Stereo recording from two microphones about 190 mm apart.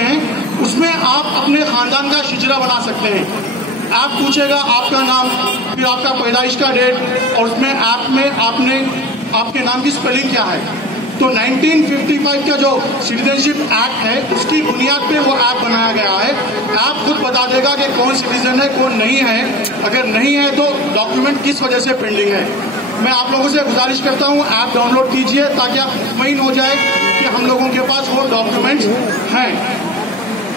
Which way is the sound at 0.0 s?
60° right (ahead or behind).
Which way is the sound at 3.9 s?
60° right (ahead or behind).